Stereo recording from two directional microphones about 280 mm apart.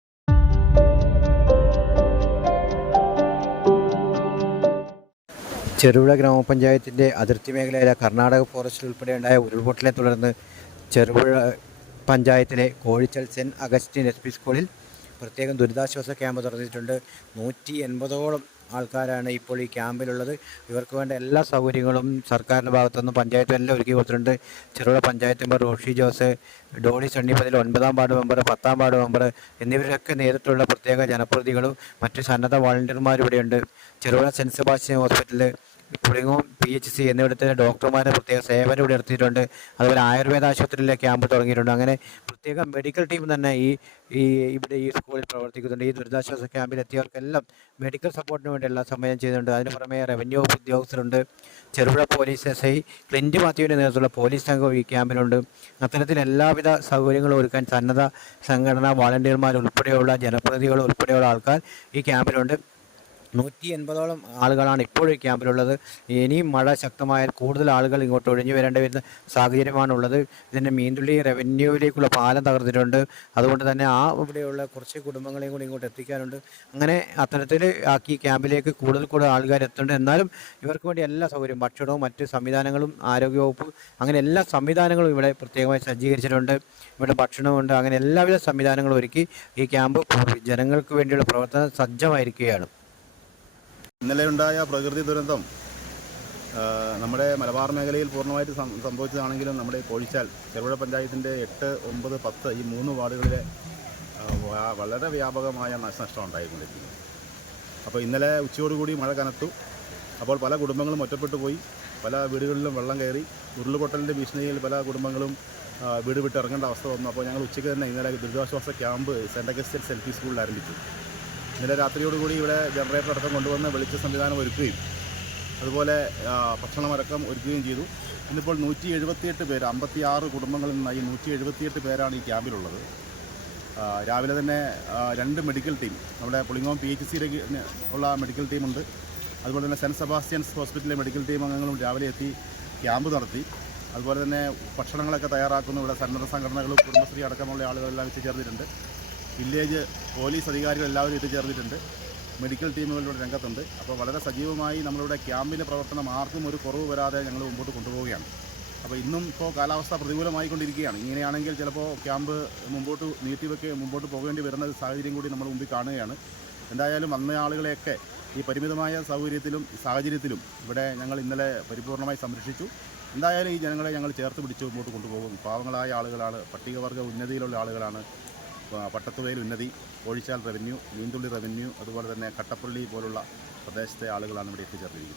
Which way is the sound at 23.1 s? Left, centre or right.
Left.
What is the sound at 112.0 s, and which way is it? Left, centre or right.
A man's voice, centre.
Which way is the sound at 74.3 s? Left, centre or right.
Centre.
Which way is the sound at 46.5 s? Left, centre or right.
Left.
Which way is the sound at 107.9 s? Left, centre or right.
Centre.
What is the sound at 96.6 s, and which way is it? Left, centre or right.
Speech, centre.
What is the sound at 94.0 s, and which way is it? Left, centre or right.
A man's voice, centre.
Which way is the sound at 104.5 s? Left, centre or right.
Right.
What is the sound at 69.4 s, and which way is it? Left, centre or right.
Speech, left.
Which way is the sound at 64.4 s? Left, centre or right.
Left.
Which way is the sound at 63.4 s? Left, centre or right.
Centre.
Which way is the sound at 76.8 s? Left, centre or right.
Left.